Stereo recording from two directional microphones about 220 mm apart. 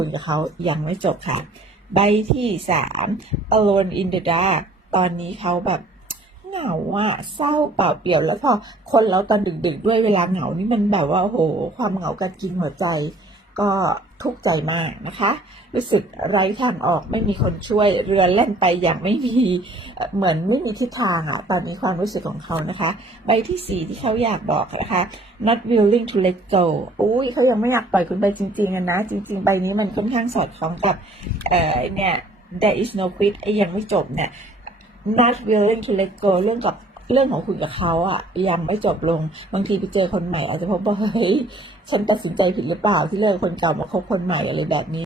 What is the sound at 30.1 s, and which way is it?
Speech, 30° right (ahead or behind).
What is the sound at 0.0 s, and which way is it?
A woman's voice, 20° right (ahead or behind).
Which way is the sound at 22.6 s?
25° right (ahead or behind).